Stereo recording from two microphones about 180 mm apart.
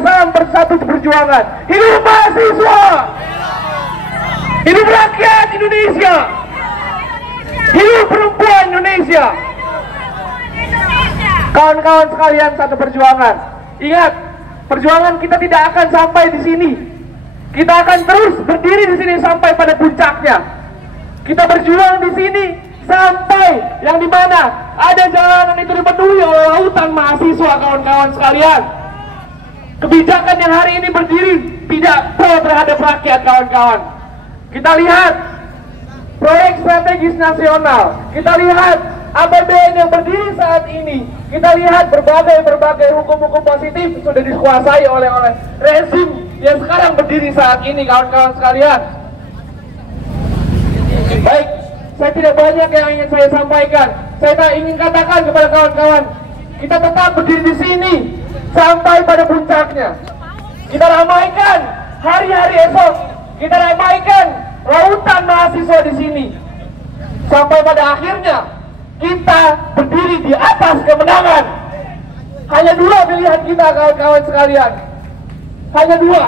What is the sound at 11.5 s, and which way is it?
A man's voice, 10° right (ahead or behind).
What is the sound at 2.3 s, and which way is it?
A man's voice, 15° right (ahead or behind).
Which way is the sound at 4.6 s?
Centre (ahead or behind).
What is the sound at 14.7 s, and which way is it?
A man's voice, 10° right (ahead or behind).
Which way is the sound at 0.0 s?
Centre (ahead or behind).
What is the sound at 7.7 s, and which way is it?
A man's voice, centre (ahead or behind).